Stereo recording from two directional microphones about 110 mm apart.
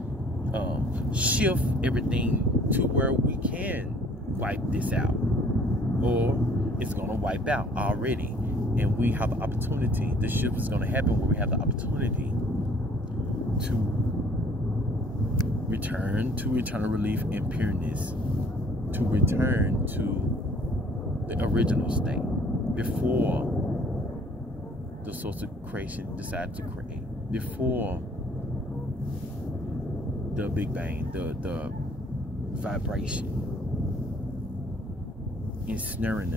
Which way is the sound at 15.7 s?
15° right (ahead or behind).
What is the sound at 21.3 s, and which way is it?
Speech, 15° right (ahead or behind).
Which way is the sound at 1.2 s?
15° right (ahead or behind).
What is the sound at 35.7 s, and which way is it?
Speech, 15° right (ahead or behind).